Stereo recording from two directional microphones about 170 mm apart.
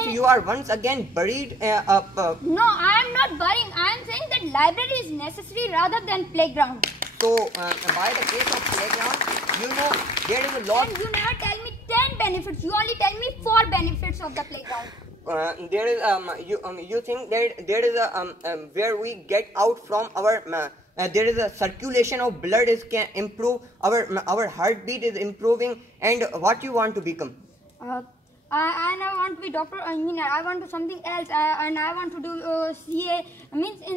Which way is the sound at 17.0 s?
15° right (ahead or behind).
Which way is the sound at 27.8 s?
10° left (ahead or behind).